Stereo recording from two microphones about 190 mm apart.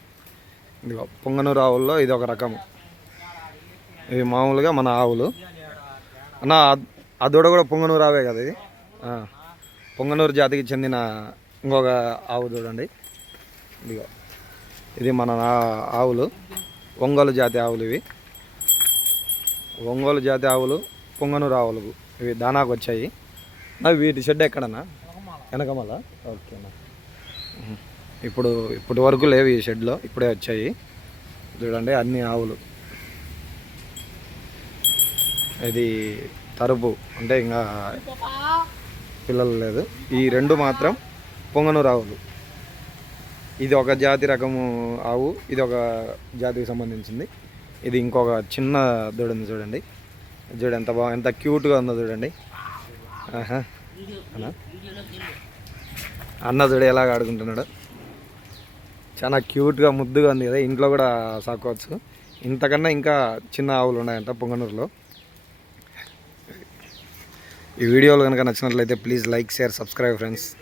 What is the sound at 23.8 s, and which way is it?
A man's voice, 15° left (ahead or behind).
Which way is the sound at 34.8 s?
40° left (ahead or behind).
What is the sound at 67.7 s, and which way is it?
Speech, 5° left (ahead or behind).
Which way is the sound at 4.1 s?
5° left (ahead or behind).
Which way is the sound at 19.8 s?
Centre (ahead or behind).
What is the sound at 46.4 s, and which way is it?
Speech, 20° right (ahead or behind).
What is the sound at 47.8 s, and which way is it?
Speech, centre (ahead or behind).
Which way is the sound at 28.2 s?
Centre (ahead or behind).